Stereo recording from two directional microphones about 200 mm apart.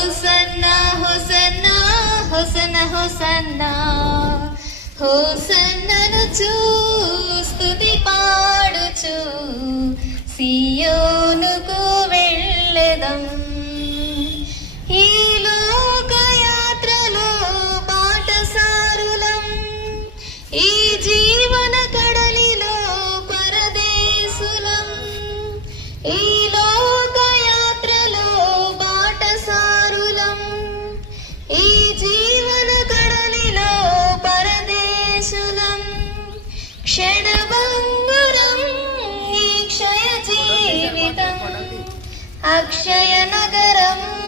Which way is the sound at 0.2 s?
35° right (ahead or behind).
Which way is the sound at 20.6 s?
Centre (ahead or behind).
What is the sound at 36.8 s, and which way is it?
Child singing, centre (ahead or behind).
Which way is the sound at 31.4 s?
20° right (ahead or behind).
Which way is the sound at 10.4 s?
20° right (ahead or behind).